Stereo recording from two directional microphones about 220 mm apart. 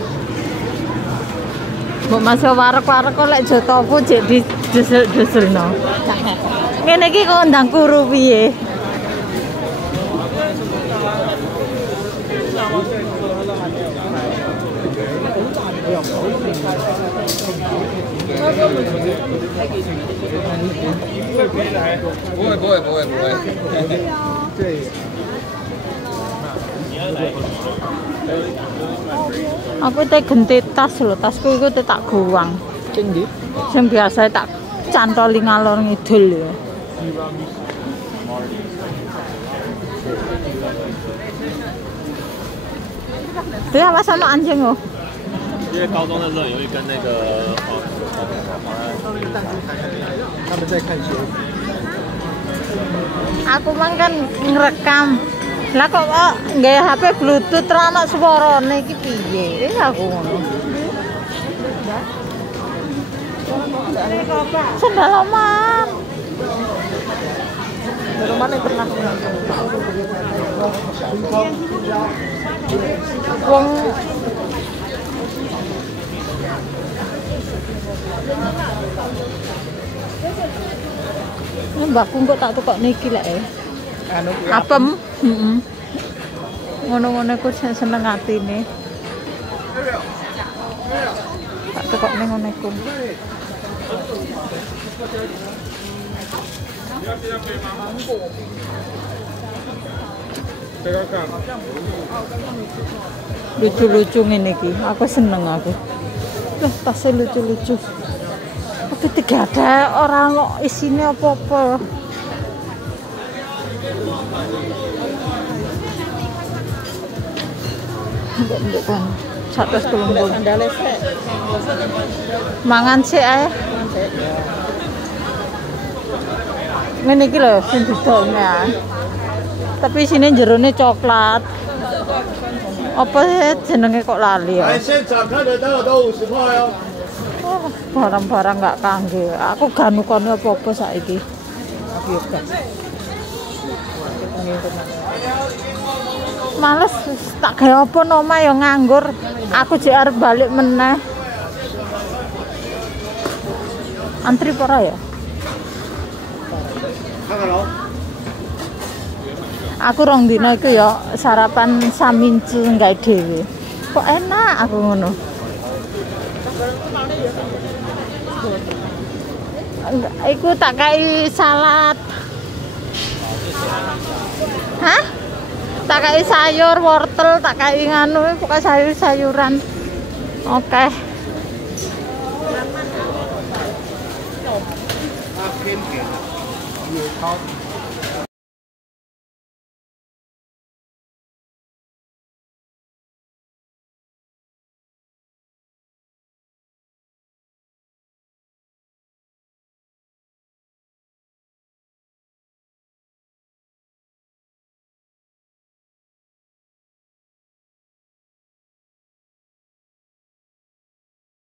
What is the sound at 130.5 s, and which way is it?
Speech, 20° left (ahead or behind).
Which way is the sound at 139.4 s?
15° left (ahead or behind).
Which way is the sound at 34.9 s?
15° left (ahead or behind).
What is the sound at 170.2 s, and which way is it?
A woman's voice, 10° left (ahead or behind).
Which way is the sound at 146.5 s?
15° left (ahead or behind).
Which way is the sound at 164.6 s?
15° left (ahead or behind).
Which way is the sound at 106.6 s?
20° left (ahead or behind).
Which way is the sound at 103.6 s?
20° left (ahead or behind).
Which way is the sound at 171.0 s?
15° right (ahead or behind).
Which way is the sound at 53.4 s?
10° right (ahead or behind).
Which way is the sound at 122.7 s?
Centre (ahead or behind).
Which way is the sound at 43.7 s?
15° right (ahead or behind).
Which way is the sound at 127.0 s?
15° right (ahead or behind).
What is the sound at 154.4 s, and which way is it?
A woman's voice, 15° left (ahead or behind).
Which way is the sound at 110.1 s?
20° left (ahead or behind).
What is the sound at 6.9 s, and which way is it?
Speech, 5° left (ahead or behind).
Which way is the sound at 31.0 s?
20° left (ahead or behind).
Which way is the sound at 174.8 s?
5° right (ahead or behind).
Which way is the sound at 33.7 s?
10° left (ahead or behind).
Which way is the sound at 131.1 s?
10° left (ahead or behind).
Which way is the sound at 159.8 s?
15° left (ahead or behind).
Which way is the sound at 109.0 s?
20° left (ahead or behind).